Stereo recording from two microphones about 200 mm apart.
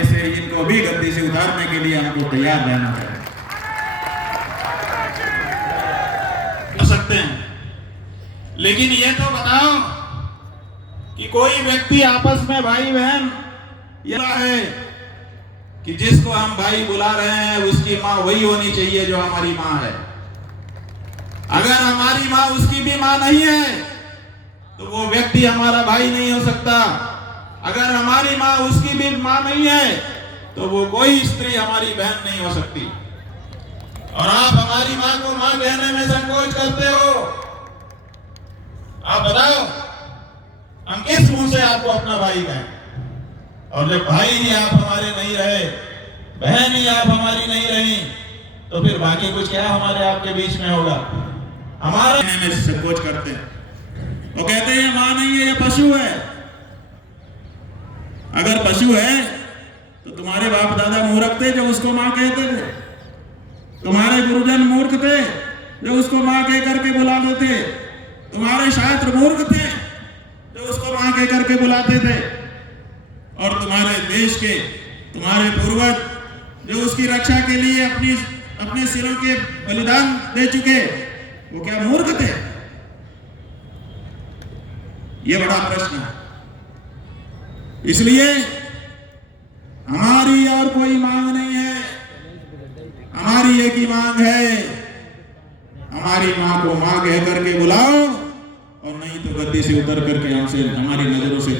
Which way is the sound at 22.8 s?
15° left (ahead or behind).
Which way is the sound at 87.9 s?
60° right (ahead or behind).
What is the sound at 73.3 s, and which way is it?
A man's voice, 60° right (ahead or behind).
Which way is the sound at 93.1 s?
60° right (ahead or behind).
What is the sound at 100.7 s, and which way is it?
A man's voice, 60° right (ahead or behind).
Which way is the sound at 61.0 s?
60° right (ahead or behind).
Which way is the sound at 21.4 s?
15° left (ahead or behind).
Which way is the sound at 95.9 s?
65° right (ahead or behind).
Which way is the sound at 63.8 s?
60° right (ahead or behind).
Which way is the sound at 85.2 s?
60° right (ahead or behind).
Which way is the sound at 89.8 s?
60° right (ahead or behind).